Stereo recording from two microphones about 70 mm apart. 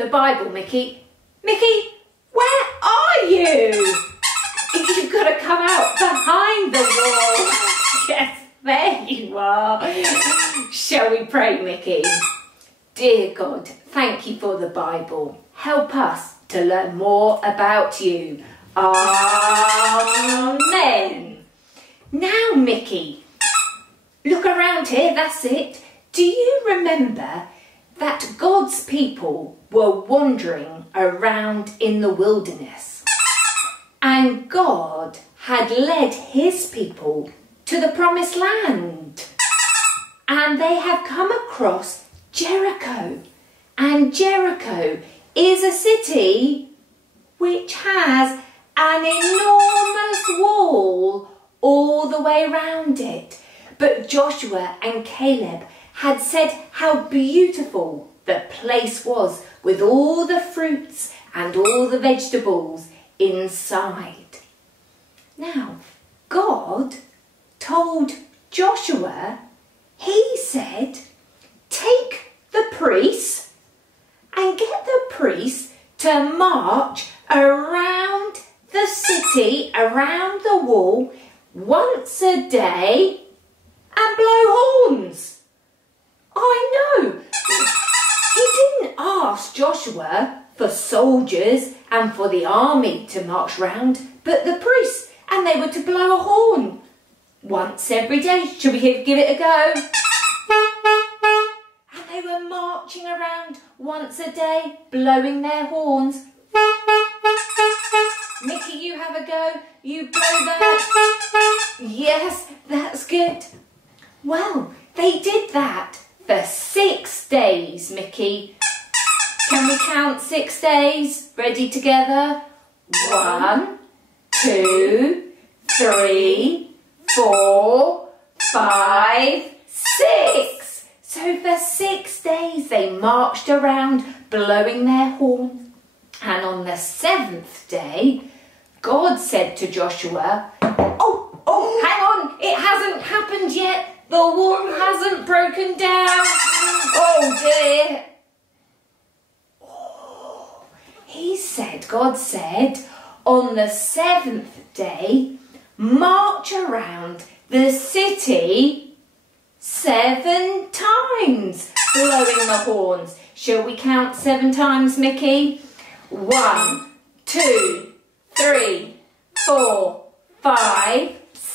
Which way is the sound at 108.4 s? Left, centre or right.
Centre.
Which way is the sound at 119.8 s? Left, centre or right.
Centre.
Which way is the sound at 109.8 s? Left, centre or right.
Centre.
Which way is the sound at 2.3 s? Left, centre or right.
Centre.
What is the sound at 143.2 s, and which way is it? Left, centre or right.
Speech, right.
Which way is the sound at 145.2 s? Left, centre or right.
Centre.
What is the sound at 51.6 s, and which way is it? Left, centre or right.
A woman's voice, centre.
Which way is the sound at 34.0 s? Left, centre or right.
Centre.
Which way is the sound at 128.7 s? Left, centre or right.
Centre.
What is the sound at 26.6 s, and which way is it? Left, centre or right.
A woman's voice, centre.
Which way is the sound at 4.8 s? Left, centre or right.
Centre.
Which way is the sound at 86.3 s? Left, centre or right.
Centre.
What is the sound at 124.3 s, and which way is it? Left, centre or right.
A woman's voice, centre.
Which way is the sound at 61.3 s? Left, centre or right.
Centre.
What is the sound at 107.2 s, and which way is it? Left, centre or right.
Music, centre.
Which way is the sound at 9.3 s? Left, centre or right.
Centre.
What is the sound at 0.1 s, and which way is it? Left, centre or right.
A woman's voice, centre.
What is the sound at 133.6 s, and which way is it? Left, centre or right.
Fowl, centre.